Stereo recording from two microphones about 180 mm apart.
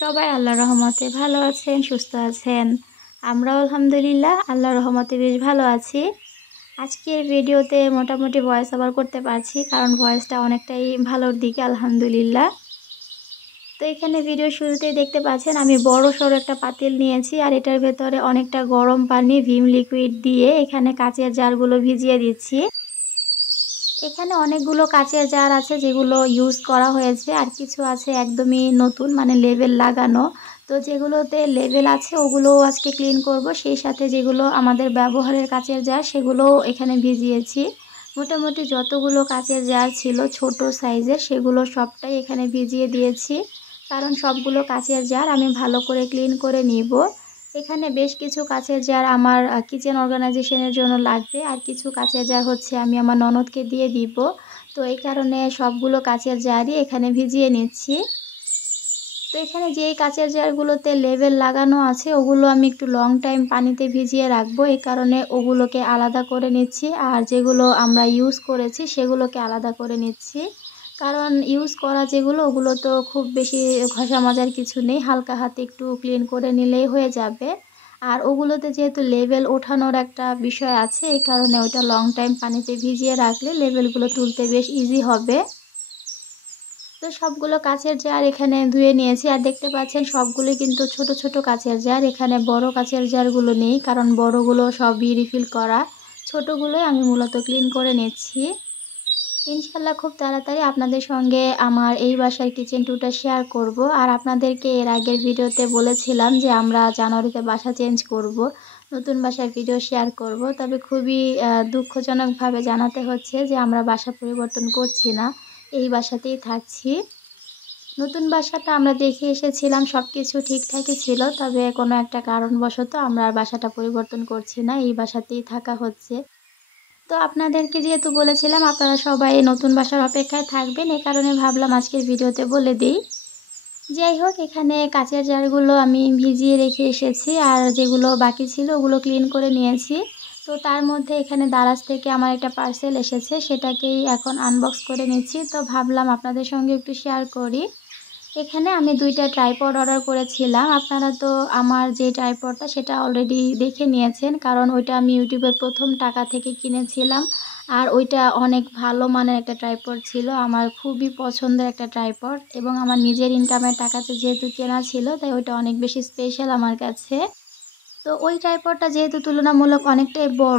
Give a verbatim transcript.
সবাই আল্লাহর রহমতে ভালো আছেন, সুস্থ আছেন। আমরাও আলহামদুলিল্লাহ আল্লাহর রহমতে বেশ ভালো আছি। আজকের ভিডিওতে মোটামুটি ভয়েস ওভার করতে পারছি, কারণ ভয়েসটা অনেকটাই ভালোর দিকে আলহামদুলিল্লাহ। তো এখানে ভিডিও শুরুতেই দেখতে পাচ্ছেন আমি বড় সড়ো একটা পাতিল নিয়েছি, আর এটার ভেতরে অনেকটা গরম পানি ভিম লিকুইড দিয়ে এখানে কাচের জারগুলো ভিজিয়ে দিচ্ছি। এখানে অনেকগুলো কাচের জার আছে যেগুলো ইউজ করা হয়েছে, আর কিছু আছে একদমই নতুন, মানে লেবেল লাগানো। তো যেগুলোতে লেবেল আছে ওগুলোও আজকে ক্লিন করব, সেই সাথে যেগুলো আমাদের ব্যবহারের কাচের জার সেগুলোও এখানে ভিজিয়েছি। মোটামুটি যতগুলো কাচের জার ছিল ছোট সাইজের সেগুলো সবটাই এখানে ভিজিয়ে দিয়েছি, কারণ সবগুলো কাচের জার আমি ভালো করে ক্লিন করে নিব। এখানে বেশ কিছু কাচের জার আমার কিচেন অর্গানাইজেশনের জন্য লাগবে, আর কিছু কাচের জার হচ্ছে আমি আমার ননদকে দিয়ে দিব। তো এই কারণে সবগুলো কাচের জারই এখানে ভিজিয়ে নিচ্ছি। তো এখানে যেই কাচের জারগুলোতে লেবেল লাগানো আছে ওগুলো আমি একটু লং টাইম পানিতে ভিজিয়ে রাখবো, এই কারণে ওগুলোকে আলাদা করে নিচ্ছি, আর যেগুলো আমরা ইউজ করেছি সেগুলোকে আলাদা করে নিচ্ছি। কারণ ইউজ করা যেগুলো ওগুলো তো খুব বেশি ঘষা মাজার কিছু নেই, হালকা হাতে একটু ক্লিন করে নিলেই হয়ে যাবে। আর ওগুলোতে যেহেতু লেবেল ওঠানোর একটা বিষয় আছে, এই কারণে ওটা লং টাইম পানিতে ভিজিয়ে রাখলে লেবেলগুলো তুলতে বেশ ইজি হবে। তো সবগুলো কাচের জার এখানে ধুয়ে নিয়েছি, আর দেখতে পাচ্ছেন সবগুলোই কিন্তু ছোট ছোট কাচের জার। এখানে বড় কাচের জারগুলো নেই, কারণ বড়গুলো সবই রিফিল করা, ছোটোগুলোই আমি মূলত ক্লিন করে নিচ্ছি। ইনশাল্লাহ খুব তাড়াতাড়ি আপনাদের সঙ্গে আমার এই বাসার কিচেন ট্যুরটা শেয়ার করব। আর আপনাদেরকে এর আগের ভিডিওতে বলেছিলাম যে আমরা জানুয়ারিতে বাসা চেঞ্জ করব, নতুন বাসার ভিডিও শেয়ার করব। তবে খুবই দুঃখজনকভাবে জানাতে হচ্ছে যে আমরা বাসা পরিবর্তন করছি না, এই বাসাতেই থাকছি। নতুন বাসাটা আমরা দেখে এসেছিলাম, সব কিছু ঠিকঠাকই ছিল, তবে কোনো একটা কারণবশত আমরা বাসাটা পরিবর্তন করছি না, এই বাসাতেই থাকা হচ্ছে। তো আপনাদেরকে যেহেতু বলেছিলাম আপনারা সবাই নতুন বাসার অপেক্ষায় থাকবেন, এই কারণে ভাবলাম আজকের ভিডিওতে বলে দিই। যাই হোক, এখানে কাচের জারগুলো আমি ভিজিয়ে রেখে এসেছি, আর যেগুলো বাকি ছিল ওগুলো ক্লিন করে নিয়েছি। তো তার মধ্যে এখানে দারাজ থেকে আমার একটা পার্সেল এসেছে, সেটাকেই এখন আনবক্স করে নিচ্ছি। তো ভাবলাম আপনাদের সঙ্গে একটু শেয়ার করি। এখানে আমি দুইটা ট্রাইপড অর্ডার করেছিলাম। আপনারা তো আমার যে ট্রাইপডটা সেটা অলরেডি দেখে নিয়েছেন, কারণ ওইটা আমি ইউটিউবের প্রথম টাকা থেকে কিনেছিলাম, আর ওইটা অনেক ভালো মানের একটা ট্রাইপড ছিল, আমার খুবই পছন্দের একটা ট্রাইপড, এবং আমার নিজের ইনকামের টাকাতে যেহেতু কেনা ছিল তাই ওইটা অনেক বেশি স্পেশাল আমার কাছে। তো ওই ট্রাইপডটা যেহেতু তুলনামূলক অনেকটাই বড়,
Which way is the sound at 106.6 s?
30° left (ahead or behind).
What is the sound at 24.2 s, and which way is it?
Speech, 35° left (ahead or behind).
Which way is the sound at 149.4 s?
35° left (ahead or behind).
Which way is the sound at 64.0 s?
35° left (ahead or behind).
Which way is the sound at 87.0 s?
30° left (ahead or behind).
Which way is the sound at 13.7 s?
40° left (ahead or behind).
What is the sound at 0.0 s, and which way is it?
Speech, 35° left (ahead or behind).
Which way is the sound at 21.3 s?
40° left (ahead or behind).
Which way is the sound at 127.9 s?
35° left (ahead or behind).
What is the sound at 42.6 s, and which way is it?
A woman's voice, 30° left (ahead or behind).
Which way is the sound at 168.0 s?
45° left (ahead or behind).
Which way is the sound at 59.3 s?
35° left (ahead or behind).